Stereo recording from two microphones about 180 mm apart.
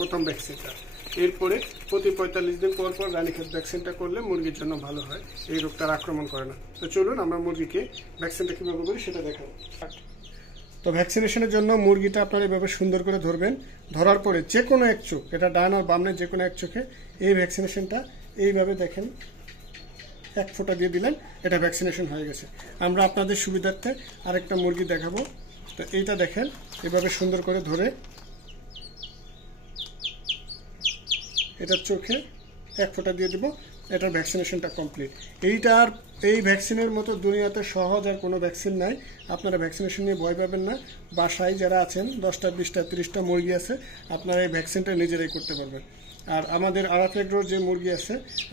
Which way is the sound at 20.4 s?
60° right (ahead or behind).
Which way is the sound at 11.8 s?
65° right (ahead or behind).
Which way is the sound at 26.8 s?
70° right (ahead or behind).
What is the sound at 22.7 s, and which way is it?
Speech, 90° right.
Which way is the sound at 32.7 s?
55° right (ahead or behind).